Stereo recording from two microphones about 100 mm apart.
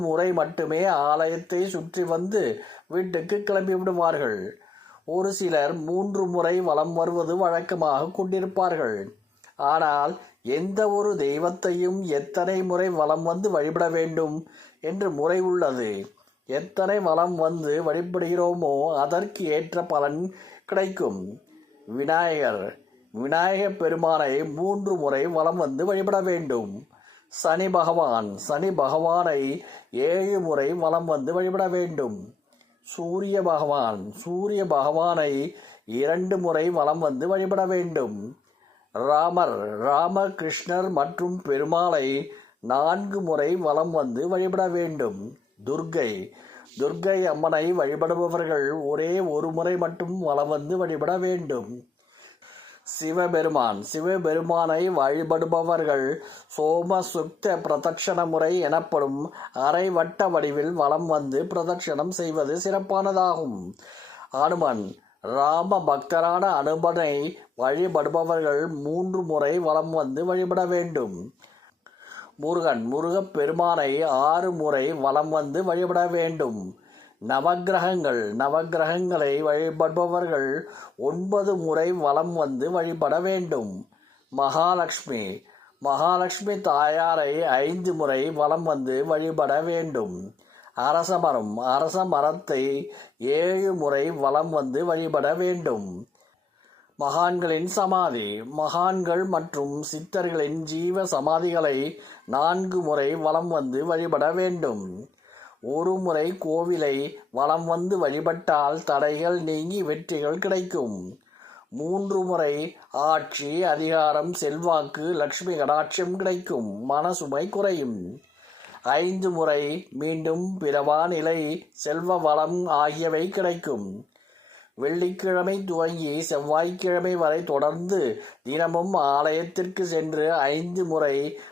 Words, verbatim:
முறை மட்டுமே ஆலயத்தை சுற்றி வந்து வீட்டுக்கு கிளம்பி விடுவார்கள். ஒரு சிலர் மூன்று முறை வலம் வருவது வழக்கமாக கொண்டிருப்பார்கள். ஆனால் எந்த ஒரு தெய்வத்தையும் எத்தனை முறை வலம் வந்து வழிபட வேண்டும் என்று முறை உள்ளது. எத்தனை வலம் வந்து வழிபடுகிறோமோ அதற்கு ஏற்ற பலன் கிடைக்கும். விநாயகர் விநாயகப் பெருமானை மூன்று முறை வலம் வந்து வழிபட வேண்டும். சனி பகவான் சனி பகவானை ஏழு முறை வலம் வந்து வழிபட வேண்டும். சூரிய பகவான் சூரிய பகவானை இரண்டு முறை வலம் வந்து வழிபட வேண்டும். ராமர் ராமர் கிருஷ்ணர் மற்றும் பெருமாளை நான்கு முறை வலம் வந்து வழிபட வேண்டும். துர்க்கை துர்க்கை அம்மனை வழிபடுபவர்கள் ஒரே ஒரு முறை மட்டும் வலம் வந்து வழிபட வேண்டும். சிவபெருமான் சிவபெருமானை வழிபடுபவர்கள் சோம சுக்த பிரதட்சண முறை எனப்படும் அரை வட்ட வடிவில் வலம் வந்து பிரதட்சணம் செய்வது சிறப்பானதாகும். அனுமன் ராம பக்தரான அனுமனை வழிபடுபவர்கள் மூன்று முறை வலம் வந்து வழிபட வேண்டும். முருகன் முருகப் பெருமானை ஆறு முறை வலம் வந்து வழிபட வேண்டும். நவக்கிரகங்கள் நவக்கிரகங்களை வழிபடுபவர்கள் ஒன்பது முறை வலம் வந்து வழிபட வேண்டும். மகாலட்சுமி மகாலட்சுமி தாயாரை ஐந்து முறை வலம் வந்து வழிபட வேண்டும். அரச மரம் அரச மரத்தை ஏழு முறை வலம் வந்து வழிபட வேண்டும். மகான்களின் சமாதி மகான்கள் மற்றும் சித்தர்களின் ஜீவ சமாதிகளை நான்கு முறை வலம் வந்து வழிபட வேண்டும். ஒரு முறை கோவிலை வலம் வந்து வழிபட்டால் தடைகள் நீங்கி வெற்றிகள் கிடைக்கும். மூன்று முறை ஆட்சி அதிகாரம் செல்வாக்கு லட்சுமி கடாட்சியம் கிடைக்கும். மனசுமை குறையும். ஐந்து முறை மீண்டும் பிறவா நிலை செல்வ வளம் ஆகியவை கிடைக்கும். வெள்ளிக்கிழமை துவங்கி செவ்வாய்க்கிழமை வரை தொடர்ந்து தினமும் ஆலயத்திற்கு சென்று ஐந்து முறை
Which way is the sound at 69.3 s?
60° right (ahead or behind).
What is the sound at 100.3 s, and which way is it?
Speech, 45° right (ahead or behind).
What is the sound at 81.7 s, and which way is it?
A man's voice, 40° right (ahead or behind).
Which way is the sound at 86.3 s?
45° right (ahead or behind).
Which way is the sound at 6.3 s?
40° right (ahead or behind).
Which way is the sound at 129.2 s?
50° right (ahead or behind).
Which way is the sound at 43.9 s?
40° right (ahead or behind).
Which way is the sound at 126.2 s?
30° right (ahead or behind).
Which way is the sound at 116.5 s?
30° right (ahead or behind).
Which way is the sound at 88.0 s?
45° right (ahead or behind).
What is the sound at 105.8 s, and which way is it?
Speech, 25° right (ahead or behind).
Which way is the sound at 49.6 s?
55° right (ahead or behind).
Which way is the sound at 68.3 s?
40° right (ahead or behind).